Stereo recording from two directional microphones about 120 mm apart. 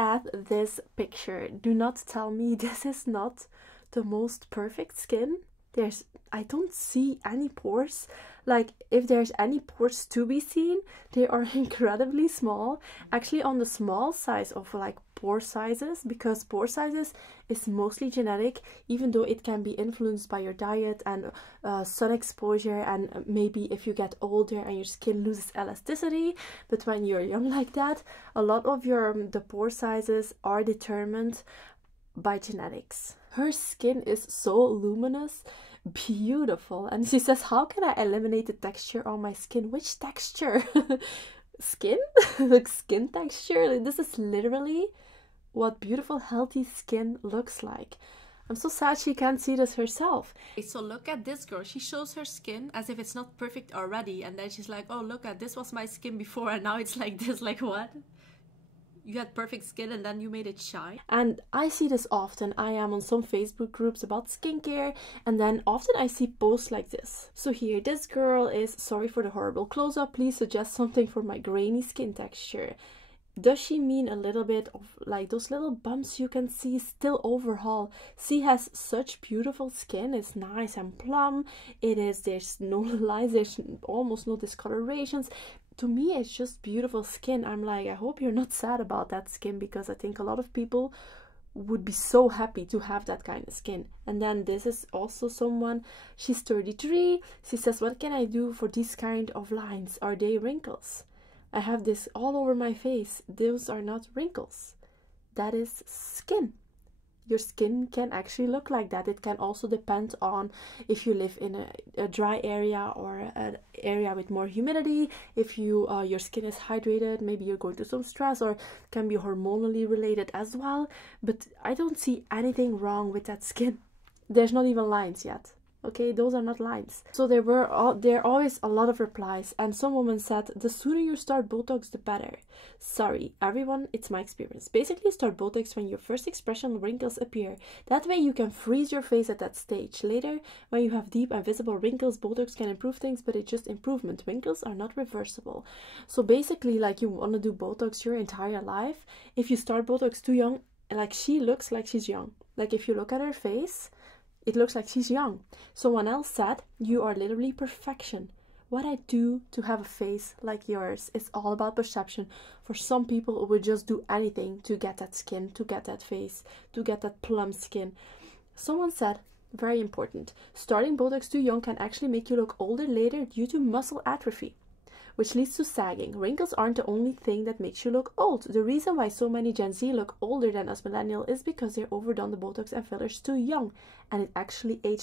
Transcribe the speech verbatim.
at this picture. Do not tell me this is not the most perfect skin. There's, I don't see any pores. Like, if there's any pores to be seen, they are incredibly small. Actually on the small size of like pore sizes, because pore sizes is mostly genetic, even though it can be influenced by your diet and uh, sun exposure, and maybe if you get older and your skin loses elasticity. But when you're young like that, a lot of your um, the pore sizes are determined by genetics. Her skin is so luminous, beautiful, and she says, how can I eliminate the texture on my skin? Which texture? Skin? Like skin texture? Like, this is literally what beautiful healthy skin looks like. I'm so sad she can't see this herself. So look at this girl. She shows her skin as if it's not perfect already, and then she's like, oh look at this was my skin before and now it's like this. Like, what? You had perfect skin and then you made it shine. And I see this often. I am on some Facebook groups about skincare, and then often I see posts like this. So here, this girl is, sorry for the horrible close-up, please suggest something for my grainy skin texture. Does she mean a little bit of like those little bumps you can see still overall? She has such beautiful skin. It's nice and plump. It is, there's no lines, there's almost no discolorations. To me, it's just beautiful skin. I'm like, I hope you're not sad about that skin, because I think a lot of people would be so happy to have that kind of skin. And then this is also someone, she's thirty-three. She says, what can I do for these kind of lines? Are they wrinkles? I have this all over my face. Those are not wrinkles. That is skin. Your skin can actually look like that. It can also depend on if you live in a, a dry area or an area with more humidity. If you uh, your skin is hydrated, maybe you're going through some stress, or can be hormonally related as well. But I don't see anything wrong with that skin. There's not even lines yet. Okay, those are not lines. So there were all, there are always a lot of replies, and some woman said, the sooner you start Botox, the better. Sorry, everyone, it's my experience. Basically, start Botox when your first expression wrinkles appear. That way you can freeze your face at that stage. Later, when you have deep and visible wrinkles, Botox can improve things, but it's just improvement. Wrinkles are not reversible. So basically, like, you want to do Botox your entire life. If you start Botox too young, like, she looks like she's young. Like, if you look at her face, it looks like she's young. Someone else said, you are literally perfection. What I do to have a face like yours, it's all about perception. For some people, it would just do anything to get that skin, to get that face, to get that plump skin. Someone said, very important, starting Botox too young can actually make you look older later due to muscle atrophy, which leads to sagging. Wrinkles aren't the only thing that makes you look old. The reason why so many Gen Z look older than us millennials is because they're overdone the Botox and fillers too young, and it actually aged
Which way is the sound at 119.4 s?
45° right (ahead or behind).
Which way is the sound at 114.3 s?
80° right.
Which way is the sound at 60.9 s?
50° right (ahead or behind).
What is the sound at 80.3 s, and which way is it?
A woman's voice, 65° right (ahead or behind).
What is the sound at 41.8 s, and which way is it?
A woman's voice, 30° right (ahead or behind).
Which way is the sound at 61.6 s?
30° right (ahead or behind).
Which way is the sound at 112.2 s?
60° right (ahead or behind).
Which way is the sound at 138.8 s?
35° right (ahead or behind).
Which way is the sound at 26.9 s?
50° right (ahead or behind).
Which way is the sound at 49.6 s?
50° right (ahead or behind).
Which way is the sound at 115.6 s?
45° right (ahead or behind).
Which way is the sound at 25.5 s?
Centre (ahead or behind).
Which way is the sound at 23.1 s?
40° right (ahead or behind).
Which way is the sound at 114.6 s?
30° right (ahead or behind).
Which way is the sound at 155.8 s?
45° right (ahead or behind).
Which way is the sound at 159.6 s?
30° right (ahead or behind).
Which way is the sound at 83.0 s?
50° right (ahead or behind).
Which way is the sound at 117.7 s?
20° right (ahead or behind).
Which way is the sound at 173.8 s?
25° right (ahead or behind).